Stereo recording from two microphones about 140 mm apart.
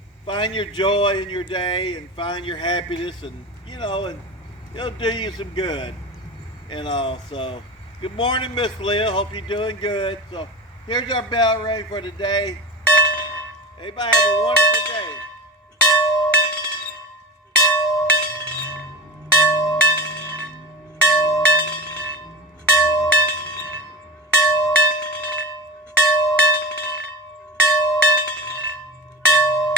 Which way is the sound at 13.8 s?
35° left (ahead or behind).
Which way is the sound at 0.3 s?
35° left (ahead or behind).